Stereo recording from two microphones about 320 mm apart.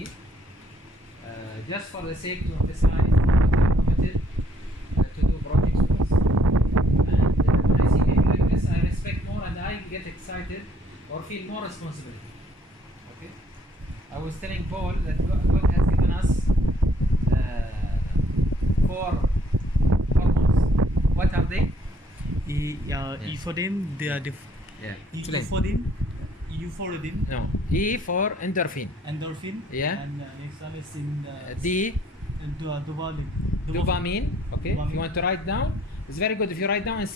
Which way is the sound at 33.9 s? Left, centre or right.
Left.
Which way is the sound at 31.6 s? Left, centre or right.
Left.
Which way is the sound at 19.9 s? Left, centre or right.
Right.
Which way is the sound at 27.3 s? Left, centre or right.
Left.